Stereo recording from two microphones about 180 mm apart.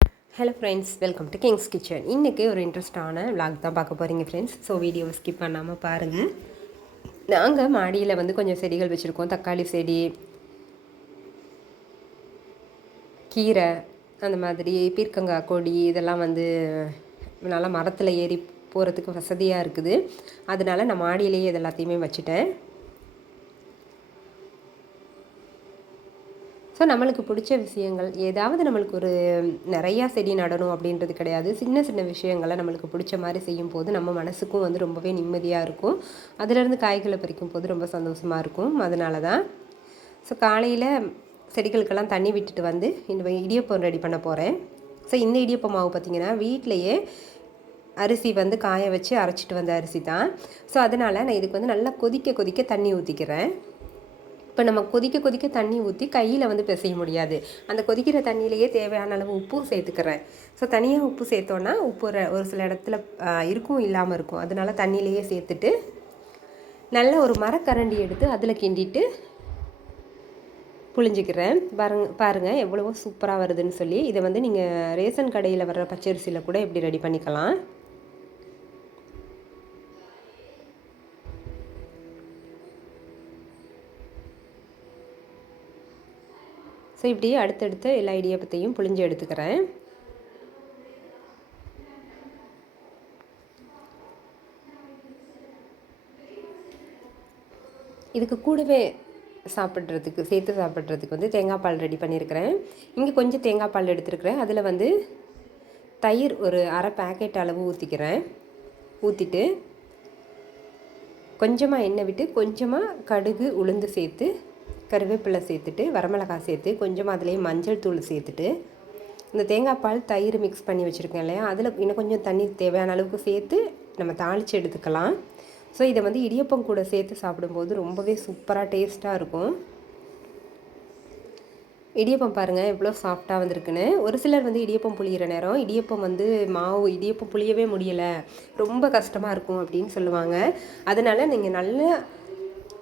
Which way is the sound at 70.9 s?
5° left (ahead or behind).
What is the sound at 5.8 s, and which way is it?
Speech, 25° right (ahead or behind).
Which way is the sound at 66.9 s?
Centre (ahead or behind).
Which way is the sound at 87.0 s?
5° left (ahead or behind).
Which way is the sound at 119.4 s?
Centre (ahead or behind).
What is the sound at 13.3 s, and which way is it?
A woman's voice, centre (ahead or behind).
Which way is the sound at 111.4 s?
5° right (ahead or behind).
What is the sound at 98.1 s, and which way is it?
A woman's voice, 5° left (ahead or behind).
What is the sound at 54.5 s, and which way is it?
A woman's voice, centre (ahead or behind).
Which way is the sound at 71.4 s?
5° left (ahead or behind).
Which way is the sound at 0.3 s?
5° right (ahead or behind).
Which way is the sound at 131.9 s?
Centre (ahead or behind).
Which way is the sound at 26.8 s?
Centre (ahead or behind).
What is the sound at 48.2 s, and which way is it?
A woman's voice, 5° right (ahead or behind).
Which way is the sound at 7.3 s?
5° right (ahead or behind).